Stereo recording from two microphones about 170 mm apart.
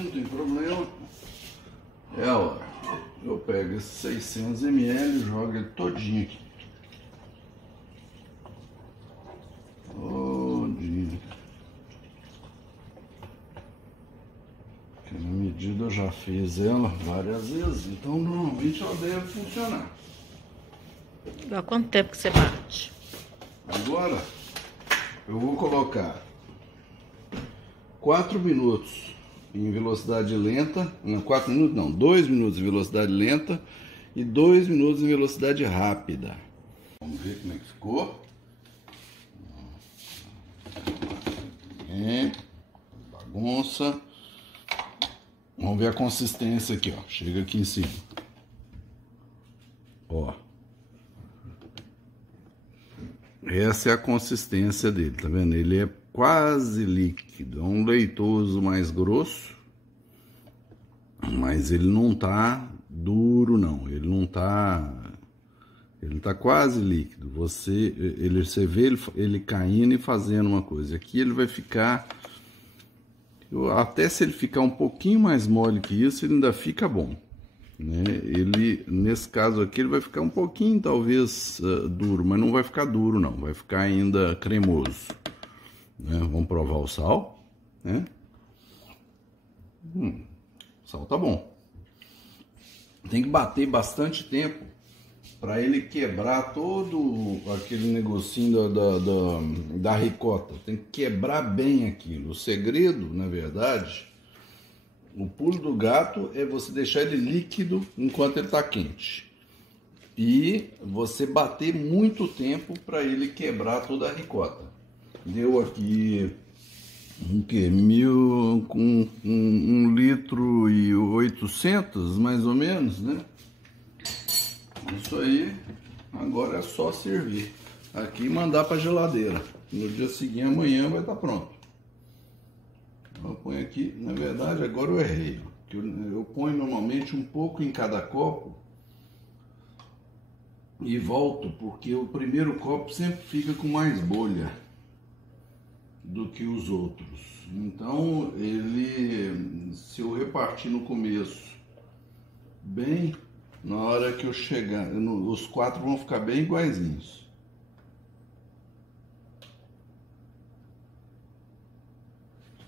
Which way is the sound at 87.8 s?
20° left (ahead or behind).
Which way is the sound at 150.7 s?
20° left (ahead or behind).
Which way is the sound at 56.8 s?
20° left (ahead or behind).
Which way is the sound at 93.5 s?
20° left (ahead or behind).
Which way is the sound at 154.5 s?
Centre (ahead or behind).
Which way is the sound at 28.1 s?
Centre (ahead or behind).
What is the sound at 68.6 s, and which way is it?
Speech, 20° left (ahead or behind).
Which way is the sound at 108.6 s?
Centre (ahead or behind).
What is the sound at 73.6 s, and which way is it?
Speech, 30° left (ahead or behind).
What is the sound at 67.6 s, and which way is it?
Speech, 40° left (ahead or behind).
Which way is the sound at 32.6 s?
45° left (ahead or behind).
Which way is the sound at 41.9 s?
20° left (ahead or behind).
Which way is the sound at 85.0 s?
20° left (ahead or behind).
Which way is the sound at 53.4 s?
20° left (ahead or behind).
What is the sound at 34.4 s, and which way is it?
Speech, centre (ahead or behind).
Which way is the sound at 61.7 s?
20° left (ahead or behind).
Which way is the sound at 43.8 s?
Centre (ahead or behind).